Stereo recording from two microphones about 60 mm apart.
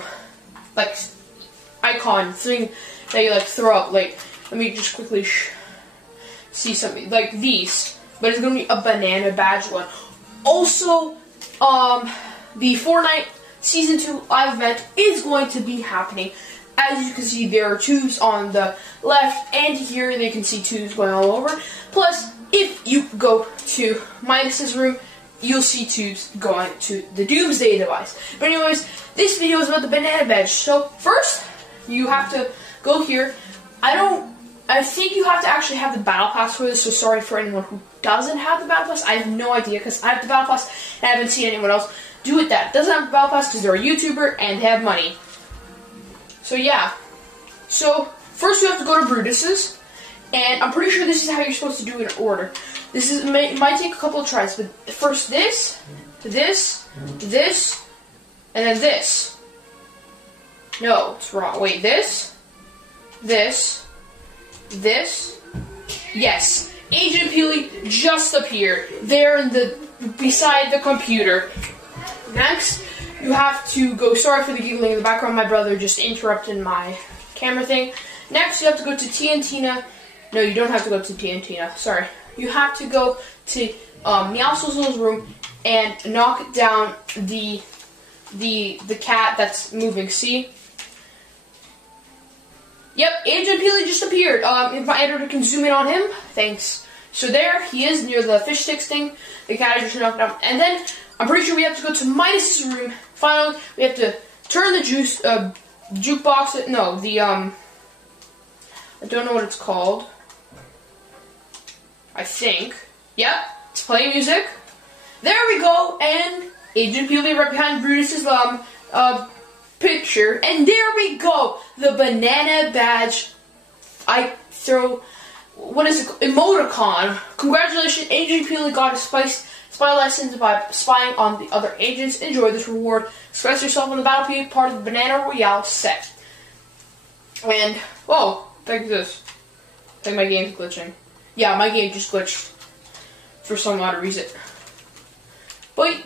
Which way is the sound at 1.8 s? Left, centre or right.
Left.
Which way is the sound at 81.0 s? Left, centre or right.
Left.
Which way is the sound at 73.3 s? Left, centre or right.
Left.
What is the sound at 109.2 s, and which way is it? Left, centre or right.
A woman's voice, left.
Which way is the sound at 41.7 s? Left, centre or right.
Left.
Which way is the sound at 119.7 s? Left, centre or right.
Left.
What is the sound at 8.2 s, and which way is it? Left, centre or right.
A woman's voice, left.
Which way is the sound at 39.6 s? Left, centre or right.
Left.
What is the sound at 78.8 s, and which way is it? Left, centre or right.
Speech, left.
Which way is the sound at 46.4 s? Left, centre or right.
Left.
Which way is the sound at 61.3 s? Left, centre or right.
Left.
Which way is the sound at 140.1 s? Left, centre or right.
Left.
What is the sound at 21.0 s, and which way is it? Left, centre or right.
Speech, left.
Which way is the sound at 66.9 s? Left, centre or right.
Left.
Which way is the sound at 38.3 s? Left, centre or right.
Left.